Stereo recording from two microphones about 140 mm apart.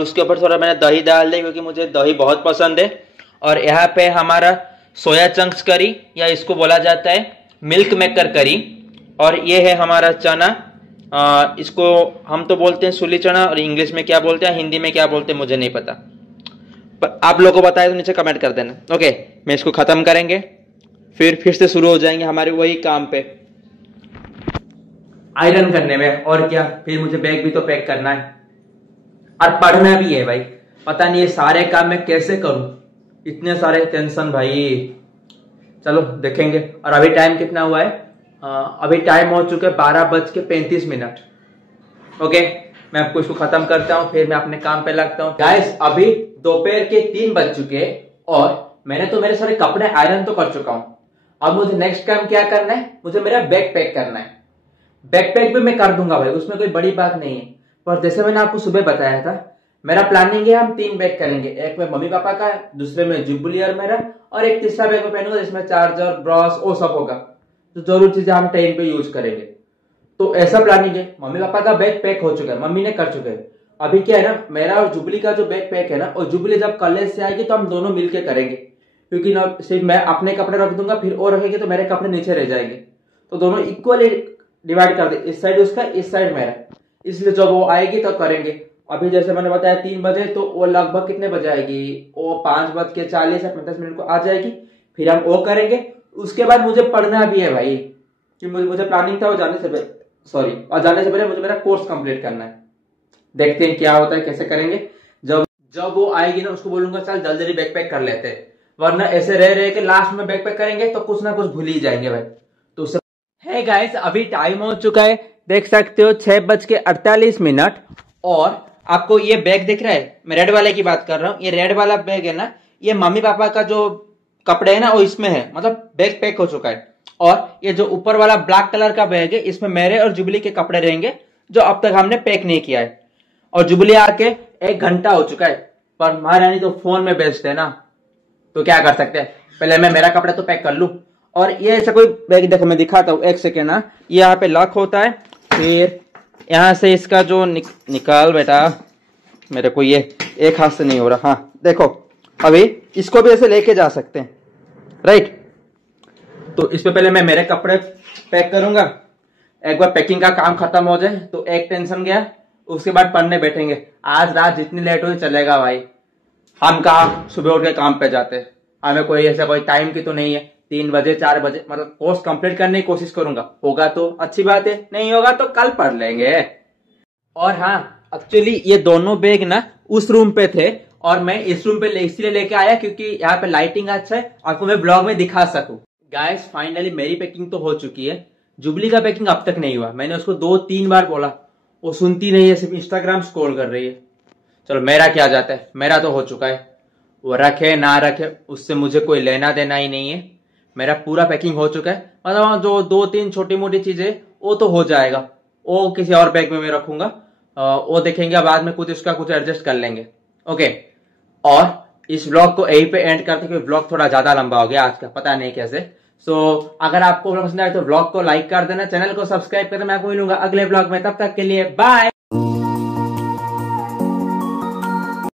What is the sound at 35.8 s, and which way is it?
A man's voice, 10° right (ahead or behind).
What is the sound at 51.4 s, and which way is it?
Speech, 20° right (ahead or behind).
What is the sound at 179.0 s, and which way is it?
Speech, 10° left (ahead or behind).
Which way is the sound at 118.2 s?
5° right (ahead or behind).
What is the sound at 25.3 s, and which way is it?
A man's voice, 5° right (ahead or behind).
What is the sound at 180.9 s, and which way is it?
Speech, centre (ahead or behind).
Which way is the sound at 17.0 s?
5° left (ahead or behind).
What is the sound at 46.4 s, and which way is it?
Speech, 15° right (ahead or behind).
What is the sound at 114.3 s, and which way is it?
Speech, 15° right (ahead or behind).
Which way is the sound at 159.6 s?
10° right (ahead or behind).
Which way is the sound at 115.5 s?
15° right (ahead or behind).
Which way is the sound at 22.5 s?
20° left (ahead or behind).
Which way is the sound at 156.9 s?
10° right (ahead or behind).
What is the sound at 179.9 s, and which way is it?
Speech, 20° left (ahead or behind).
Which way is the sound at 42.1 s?
Centre (ahead or behind).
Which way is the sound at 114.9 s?
35° right (ahead or behind).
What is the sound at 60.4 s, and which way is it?
Speech, 25° right (ahead or behind).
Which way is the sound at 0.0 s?
Centre (ahead or behind).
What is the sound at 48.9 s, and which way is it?
Speech, 15° right (ahead or behind).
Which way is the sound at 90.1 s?
25° right (ahead or behind).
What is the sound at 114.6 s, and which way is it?
Speech, 5° left (ahead or behind).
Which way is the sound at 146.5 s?
5° left (ahead or behind).